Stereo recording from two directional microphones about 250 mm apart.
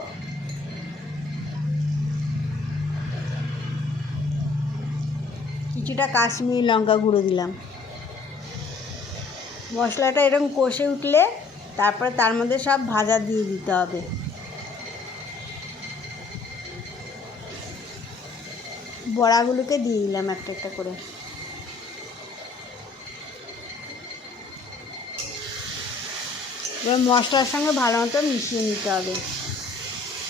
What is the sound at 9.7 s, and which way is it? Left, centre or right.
A woman's voice, centre.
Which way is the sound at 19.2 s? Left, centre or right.
Centre.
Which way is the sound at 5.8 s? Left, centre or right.
Centre.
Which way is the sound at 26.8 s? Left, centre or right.
Centre.